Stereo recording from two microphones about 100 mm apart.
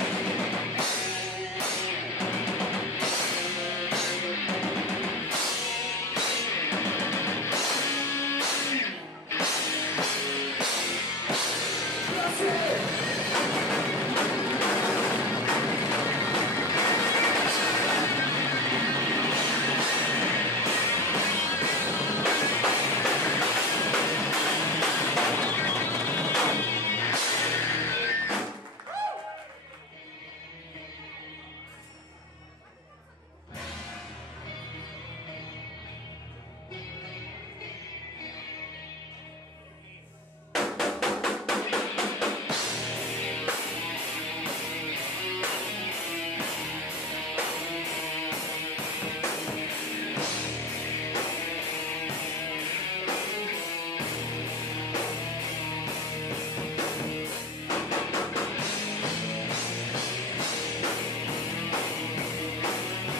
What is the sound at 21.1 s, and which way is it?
Music, 25° left (ahead or behind).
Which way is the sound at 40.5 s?
Centre (ahead or behind).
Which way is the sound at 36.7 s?
40° left (ahead or behind).